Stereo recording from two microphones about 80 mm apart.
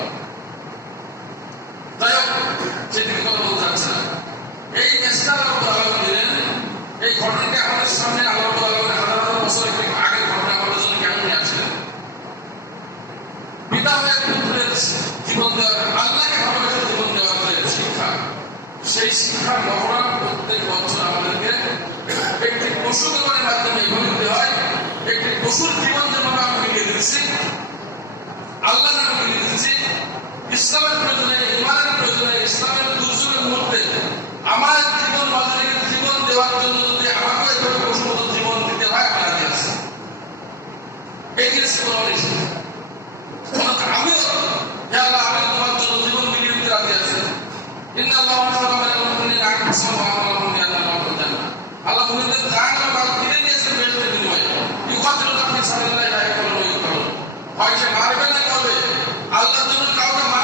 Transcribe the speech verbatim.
যাই হোক, সেদিকে কথা বলতে যাচ্ছে না। এই দেশটা আল্লাহ তাআলা দিলেন, এই ঘটনাটি আমাদের সামনে আল্লাহ তাআলা হাজার হাজার বছর আগের ঘটনা আমাদের জন্য কেন নিয়ে আসলেন? পিতা হয়ে পুত্রের জীবন দেওয়ার, আল্লাহকে ভালোবেসে জীবন দেওয়ার যে শিক্ষা, সেই শিক্ষার মহড়া প্রত্যেক বছর আমাদেরকে একটি পশু জীবনের মাধ্যমে এভাবে দিতে হয়। একটি পশুর জীবন যেভাবে আমি মিলিয়ে দিচ্ছি, আল্লাহ নামে মিলিয়ে দিচ্ছি, ইসলামের প্রয়োজনে, ইমানের প্রয়োজনে, ইসলামের দুর্যোগের মুহূর্তে আমার জীবন বাজারের জীবন দেওয়ার জন্য যদি আমাকে এভাবে পশুর জীবন দিতে হয়, আমি রাজি আছি। এই জিনিসটা আমিও আল্লাহ আমি তোমার জন্য জীবন মিলিয়ে দিতে রাজি আছি। আল্লাহ মুমিনদের জান বাদ দিয়ে দিয়েছেন বেহেশতের বিনিময়ে। ইউকাতিলুনা ফি সাবিলিল্লাহি লা ইয়াকুলুনা হয় সে মারবে না করবে, আল্লাহর জন্য কাউকে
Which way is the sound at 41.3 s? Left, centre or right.
Right.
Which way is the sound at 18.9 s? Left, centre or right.
Right.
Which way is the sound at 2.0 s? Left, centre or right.
Right.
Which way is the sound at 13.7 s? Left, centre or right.
Right.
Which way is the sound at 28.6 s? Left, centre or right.
Right.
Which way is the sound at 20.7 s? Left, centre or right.
Right.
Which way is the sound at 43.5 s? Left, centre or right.
Right.